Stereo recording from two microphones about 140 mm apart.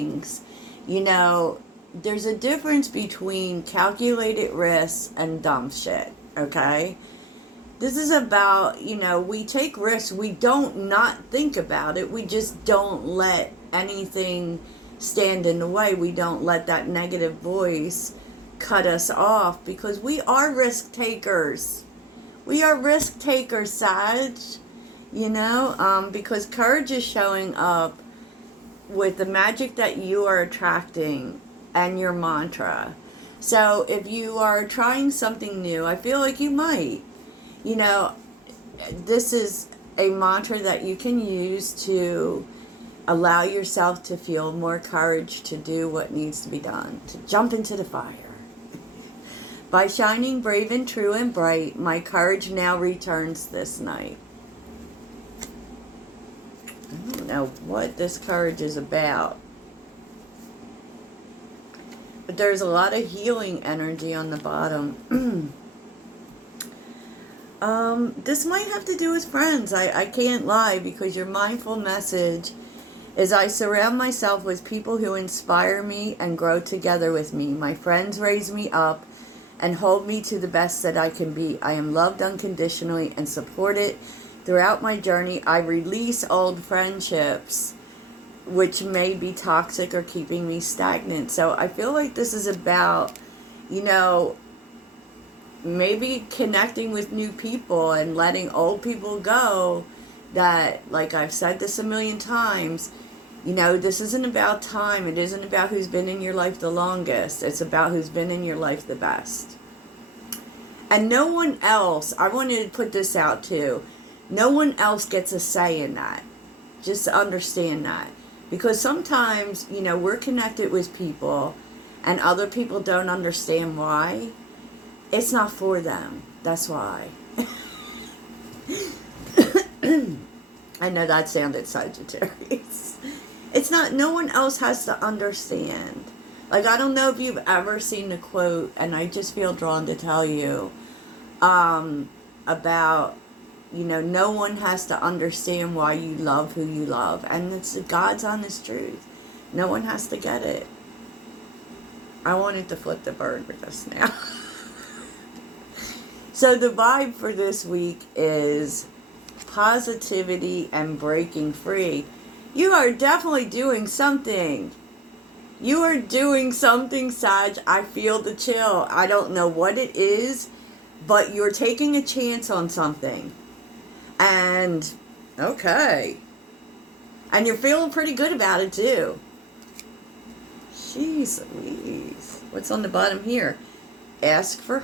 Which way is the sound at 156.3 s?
25° left (ahead or behind).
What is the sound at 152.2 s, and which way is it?
Speech, 25° left (ahead or behind).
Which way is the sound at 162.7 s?
35° left (ahead or behind).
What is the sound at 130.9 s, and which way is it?
A woman's voice, 30° left (ahead or behind).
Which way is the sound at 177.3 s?
30° left (ahead or behind).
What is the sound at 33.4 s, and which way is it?
A woman's voice, 30° left (ahead or behind).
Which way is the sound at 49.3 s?
20° left (ahead or behind).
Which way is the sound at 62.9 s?
25° left (ahead or behind).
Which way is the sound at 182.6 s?
25° left (ahead or behind).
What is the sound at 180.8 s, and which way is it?
Speech, 20° left (ahead or behind).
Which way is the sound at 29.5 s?
35° left (ahead or behind).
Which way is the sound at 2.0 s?
30° left (ahead or behind).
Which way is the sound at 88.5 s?
20° left (ahead or behind).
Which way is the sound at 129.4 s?
30° left (ahead or behind).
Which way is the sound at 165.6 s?
30° left (ahead or behind).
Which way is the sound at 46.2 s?
30° left (ahead or behind).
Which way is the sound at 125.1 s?
30° left (ahead or behind).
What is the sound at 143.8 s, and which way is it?
Speech, 30° left (ahead or behind).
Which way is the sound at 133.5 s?
30° left (ahead or behind).